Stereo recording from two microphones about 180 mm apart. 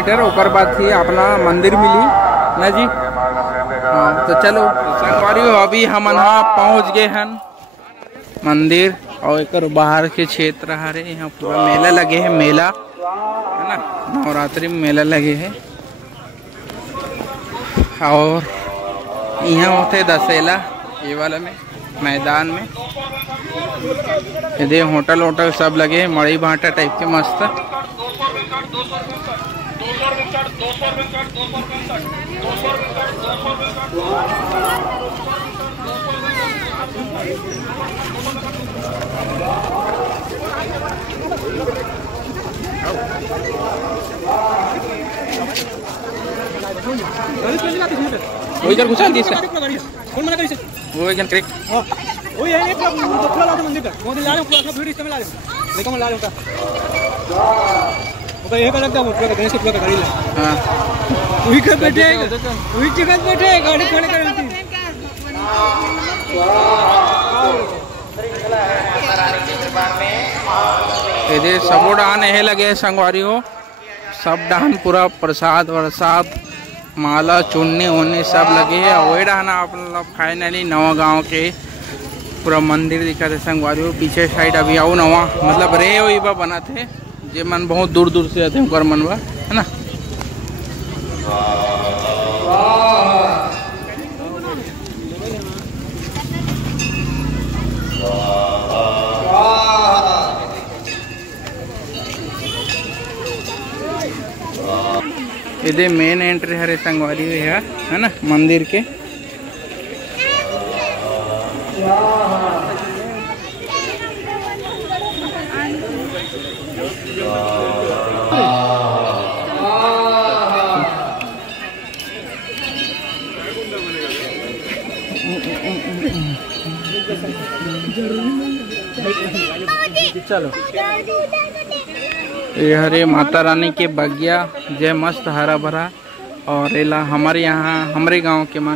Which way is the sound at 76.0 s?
15° right (ahead or behind).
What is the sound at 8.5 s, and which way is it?
Speech, 10° left (ahead or behind).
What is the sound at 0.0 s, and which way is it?
A man's voice, 5° left (ahead or behind).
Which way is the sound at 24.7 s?
5° left (ahead or behind).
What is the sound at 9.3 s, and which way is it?
Speech, 40° left (ahead or behind).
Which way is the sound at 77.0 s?
5° left (ahead or behind).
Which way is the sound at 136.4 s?
5° left (ahead or behind).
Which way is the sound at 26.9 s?
20° left (ahead or behind).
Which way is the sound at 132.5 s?
15° left (ahead or behind).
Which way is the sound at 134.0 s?
25° left (ahead or behind).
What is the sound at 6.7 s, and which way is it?
A man's voice, 20° right (ahead or behind).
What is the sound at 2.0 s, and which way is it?
A man's voice, 10° right (ahead or behind).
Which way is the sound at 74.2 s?
10° right (ahead or behind).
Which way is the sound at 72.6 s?
35° right (ahead or behind).